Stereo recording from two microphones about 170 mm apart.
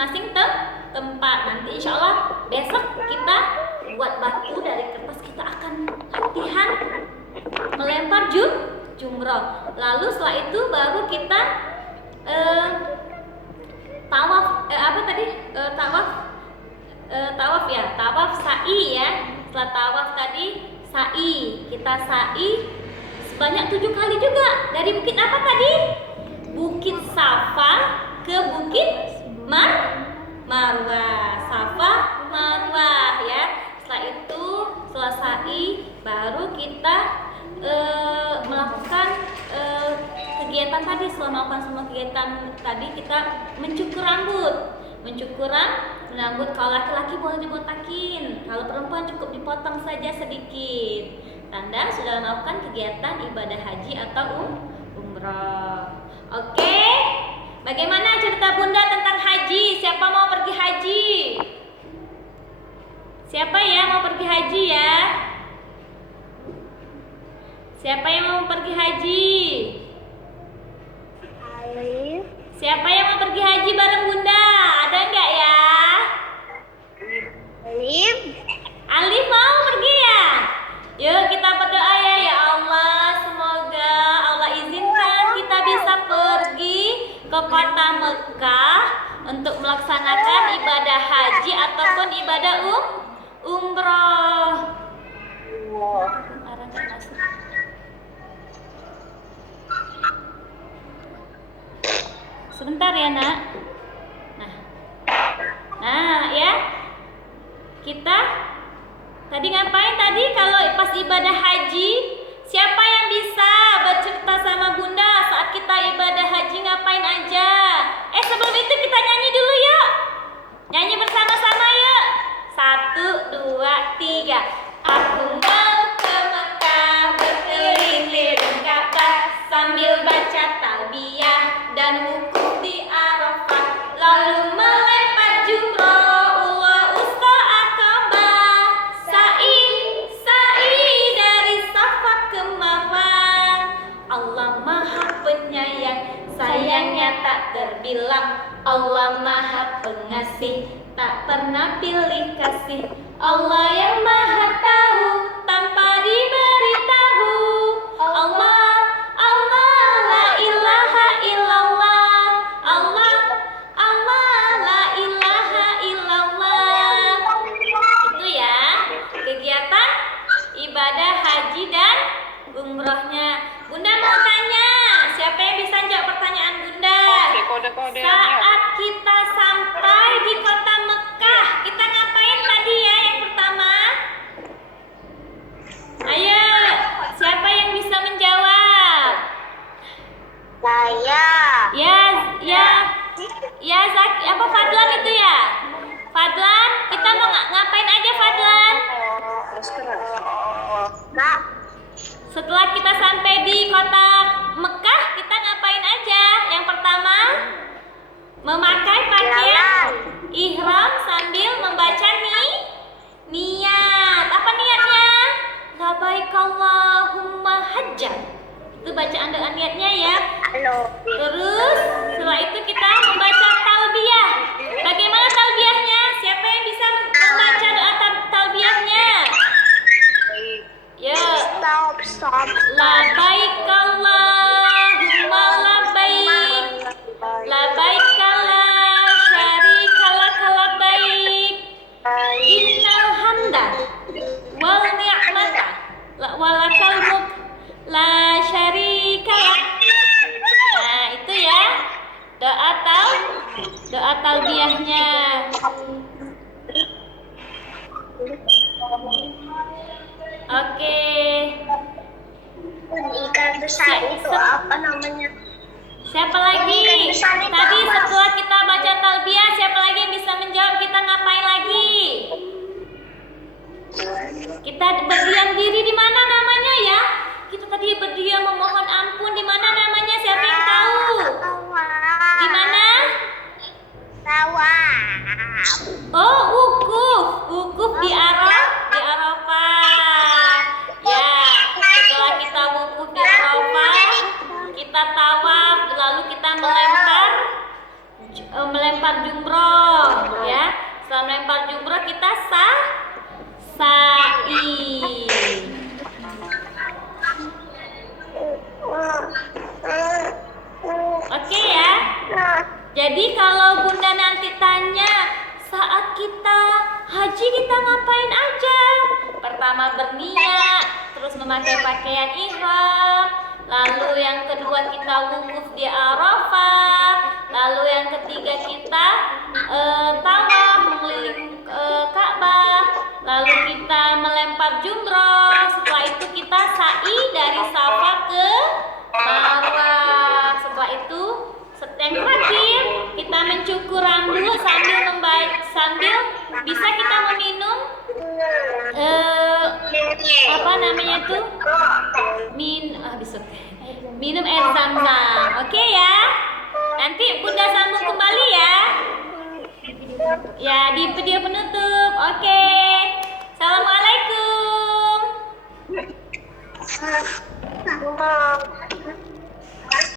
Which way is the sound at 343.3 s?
40° right (ahead or behind).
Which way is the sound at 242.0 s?
5° left (ahead or behind).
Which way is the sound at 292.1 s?
35° right (ahead or behind).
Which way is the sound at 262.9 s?
5° left (ahead or behind).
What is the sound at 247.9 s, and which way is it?
Female singing, 35° right (ahead or behind).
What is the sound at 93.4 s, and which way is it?
Female singing, 35° right (ahead or behind).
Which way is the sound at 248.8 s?
35° right (ahead or behind).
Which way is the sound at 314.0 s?
35° right (ahead or behind).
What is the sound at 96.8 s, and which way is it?
Whistling, 5° left (ahead or behind).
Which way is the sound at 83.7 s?
35° right (ahead or behind).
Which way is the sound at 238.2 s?
35° right (ahead or behind).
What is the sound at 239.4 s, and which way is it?
Music, 35° right (ahead or behind).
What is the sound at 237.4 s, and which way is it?
Music, 35° right (ahead or behind).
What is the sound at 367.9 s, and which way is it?
Music, 5° left (ahead or behind).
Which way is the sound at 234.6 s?
5° left (ahead or behind).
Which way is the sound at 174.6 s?
35° right (ahead or behind).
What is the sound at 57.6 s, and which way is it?
A woman's voice, 35° right (ahead or behind).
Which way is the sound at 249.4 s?
5° left (ahead or behind).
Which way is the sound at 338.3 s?
35° right (ahead or behind).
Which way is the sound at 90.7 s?
35° right (ahead or behind).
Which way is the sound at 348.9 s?
35° right (ahead or behind).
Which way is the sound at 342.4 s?
5° left (ahead or behind).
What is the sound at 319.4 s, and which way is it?
A woman's voice, 35° right (ahead or behind).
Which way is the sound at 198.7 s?
5° left (ahead or behind).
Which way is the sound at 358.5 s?
35° right (ahead or behind).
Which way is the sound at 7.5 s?
5° left (ahead or behind).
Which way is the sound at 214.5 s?
35° right (ahead or behind).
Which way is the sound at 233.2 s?
35° right (ahead or behind).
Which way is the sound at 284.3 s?
5° left (ahead or behind).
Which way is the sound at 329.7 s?
35° right (ahead or behind).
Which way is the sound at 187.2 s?
35° right (ahead or behind).